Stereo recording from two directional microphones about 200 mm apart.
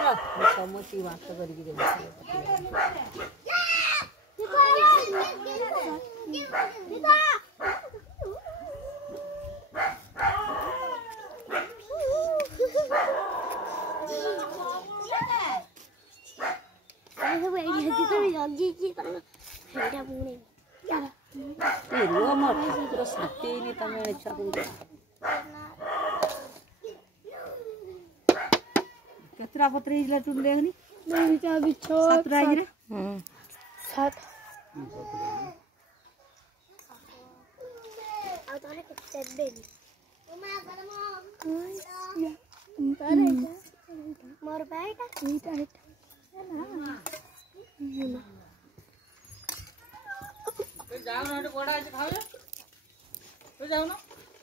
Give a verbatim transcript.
समोसी वाट करके देबो ठाकुर साथी तमें केतरा पत्र हिजला तुम देखनी दुईटा बिछो सतरा हिजरे हम सात आ तने केते देनी ओमा गरम या तारे मोर बैटा नीटा हेटा ना तो जाओ ना बड़ा आज खाओ तो जाओ ना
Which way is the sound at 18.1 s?
5° right (ahead or behind).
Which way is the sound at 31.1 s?
5° right (ahead or behind).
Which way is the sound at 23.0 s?
35° left (ahead or behind).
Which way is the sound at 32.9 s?
5° left (ahead or behind).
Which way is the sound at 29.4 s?
35° left (ahead or behind).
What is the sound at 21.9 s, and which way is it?
Speech, 5° left (ahead or behind).